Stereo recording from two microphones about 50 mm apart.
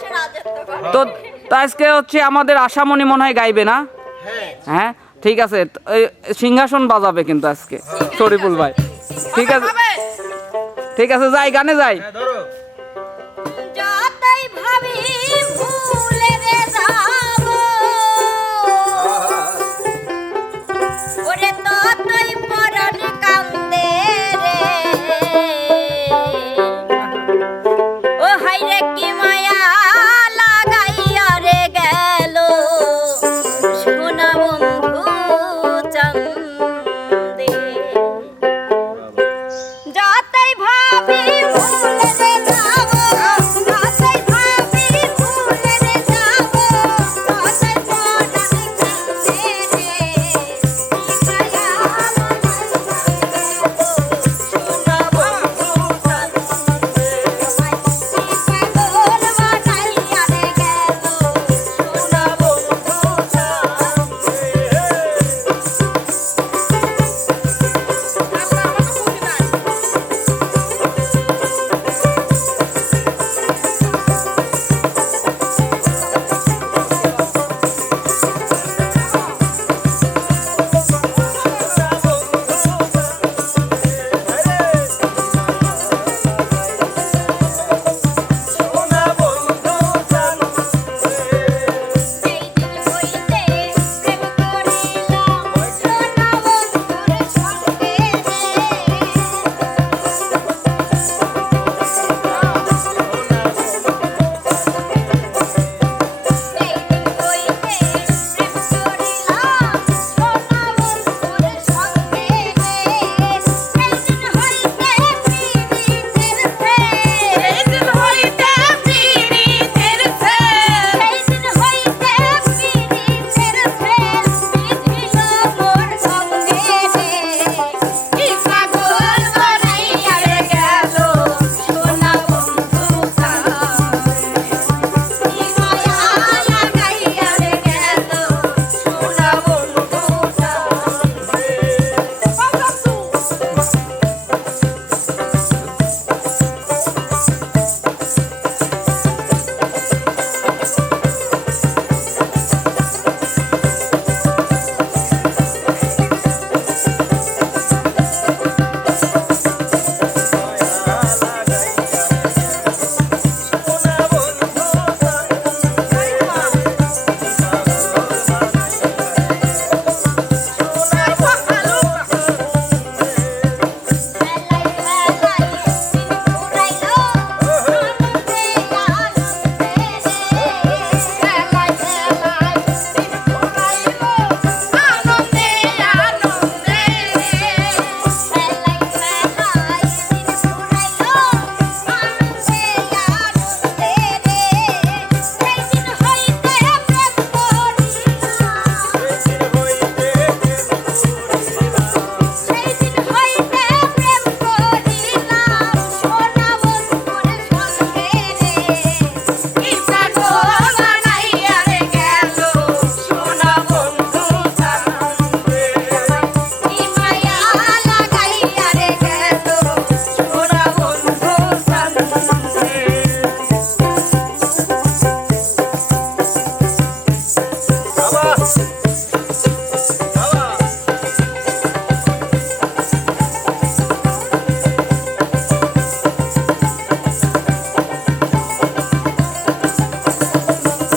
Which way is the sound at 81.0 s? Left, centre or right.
Right.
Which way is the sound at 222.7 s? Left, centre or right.
Right.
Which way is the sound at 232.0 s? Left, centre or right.
Centre.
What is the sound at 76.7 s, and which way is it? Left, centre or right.
Music, right.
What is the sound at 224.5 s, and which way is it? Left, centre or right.
Music, left.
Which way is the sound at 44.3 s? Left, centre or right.
Centre.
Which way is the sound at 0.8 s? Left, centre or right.
Centre.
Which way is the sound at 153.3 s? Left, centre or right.
Centre.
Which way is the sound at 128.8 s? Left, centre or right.
Centre.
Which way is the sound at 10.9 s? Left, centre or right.
Centre.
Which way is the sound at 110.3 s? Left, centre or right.
Centre.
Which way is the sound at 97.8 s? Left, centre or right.
Centre.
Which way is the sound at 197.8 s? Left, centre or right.
Centre.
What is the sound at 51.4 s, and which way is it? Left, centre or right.
Music, centre.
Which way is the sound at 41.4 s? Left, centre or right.
Left.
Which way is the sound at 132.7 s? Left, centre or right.
Right.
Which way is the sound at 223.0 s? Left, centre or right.
Right.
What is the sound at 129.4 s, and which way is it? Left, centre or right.
Music, centre.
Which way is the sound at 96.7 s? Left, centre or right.
Centre.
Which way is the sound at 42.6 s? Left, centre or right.
Centre.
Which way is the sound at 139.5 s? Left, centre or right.
Right.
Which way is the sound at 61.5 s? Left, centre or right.
Centre.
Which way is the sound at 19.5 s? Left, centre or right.
Left.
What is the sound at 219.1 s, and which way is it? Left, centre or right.
Music, centre.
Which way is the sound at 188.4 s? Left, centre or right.
Centre.